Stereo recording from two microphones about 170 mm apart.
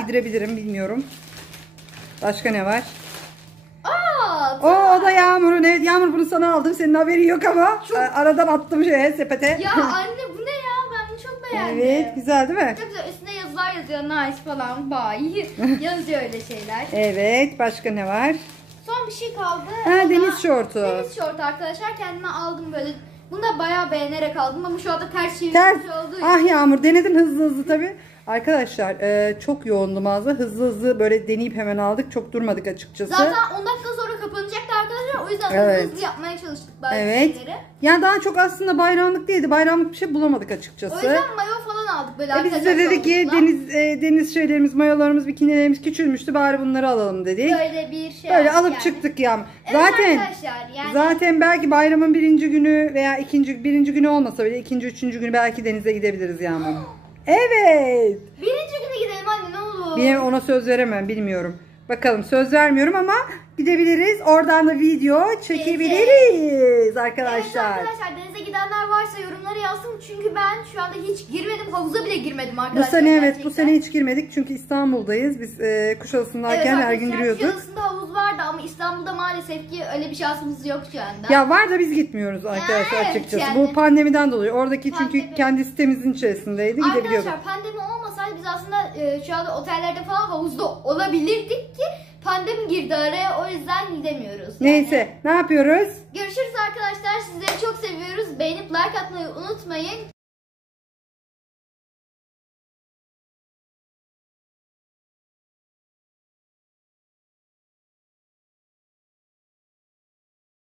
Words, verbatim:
Gidirebilirim, bilmiyorum. Başka ne var? Aa, o, o da Yağmur'un. Evet, Yağmur bunu sana aldım. Senin haberin yok ama. Çok... Aradan attım şeye, sepete. Ya anne bu ne ya? Ben bunu çok beğendim. Evet, güzel değil mi? Çok güzel. Üstünde yazılar yazıyor. Nice falan. Bye. Yazıyor öyle şeyler. Evet. Başka ne var? Son bir şey kaldı. Ha, deniz şortu. Deniz şortu arkadaşlar. Kendime aldım böyle. Bunu da bayağı beğenerek aldım ama şu anda ters çevirmiş olduğu için. Ah Yağmur, denedin hızlı hızlı tabii. Arkadaşlar e, çok yoğundu mağaza. Hızlı hızlı böyle deneyip hemen aldık. Çok durmadık açıkçası. Zaten on dakika sonra kapanacaktı arkadaşlar. O yüzden evet. hızlı hızlı yapmaya çalıştık bazı evet. şeyleri. Yani daha çok aslında bayramlık değildi. Bayramlık bir şey bulamadık açıkçası. O yüzden mayo falan aldık böyle. E biz de dedik ki deniz e, deniz şeylerimiz, mayolarımız, bikinilerimiz küçülmüştü. Bari bunları alalım dedik. Böyle bir şey. Böyle alıp yani. çıktık ya. Evet zaten yani. zaten belki bayramın birinci günü veya ikinci birinci günü olmasa bile ikinci, üçüncü günü belki denize gidebiliriz Yağmur. Evet. Birinci güne gidelim anne, ne olur. Benim ona söz veremem, bilmiyorum. Bakalım, söz vermiyorum ama gidebiliriz. Oradan da video çekebiliriz evet. arkadaşlar. Evet arkadaşlar, denize gidenler varsa yorumlara yazsın. Çünkü ben şu anda hiç girmedim. Havuza bile girmedim arkadaşlar. Bu sene gerçekten. evet bu sene hiç girmedik. Çünkü İstanbul'dayız. Biz e, Kuşadası'ndayken evet, her gün giriyorduk. Kuşadası'nda havuz vardı ama İstanbul'da maalesef ki öyle bir şansımız yok şu anda. Ya var da biz gitmiyoruz arkadaşlar evet, açıkçası. Yani. Bu pandemiden dolayı. Oradaki Pandemi. çünkü kendi sitemizin içerisindeydi. Arkadaşlar pandemi olmasaydı biz aslında e, şu anda otellerde falan havuzda olabilirdik ki pandemi girdi araya, o yüzden gidemiyoruz. Yani. Neyse, ne yapıyoruz? Görüşürüz arkadaşlar. Sizleri çok seviyoruz. Beğenip like atmayı unutmayın.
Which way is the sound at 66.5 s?
10° left (ahead or behind).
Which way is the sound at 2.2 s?
10° right (ahead or behind).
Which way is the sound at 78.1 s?
Centre (ahead or behind).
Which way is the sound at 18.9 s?
Centre (ahead or behind).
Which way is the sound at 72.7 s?
10° left (ahead or behind).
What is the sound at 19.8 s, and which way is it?
A child's voice, 5° right (ahead or behind).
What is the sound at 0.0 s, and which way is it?
Speech, 10° right (ahead or behind).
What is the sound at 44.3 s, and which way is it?
A woman's voice, 5° right (ahead or behind).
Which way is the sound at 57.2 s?
Centre (ahead or behind).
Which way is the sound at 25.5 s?
20° left (ahead or behind).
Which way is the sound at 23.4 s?
Centre (ahead or behind).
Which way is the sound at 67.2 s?
5° left (ahead or behind).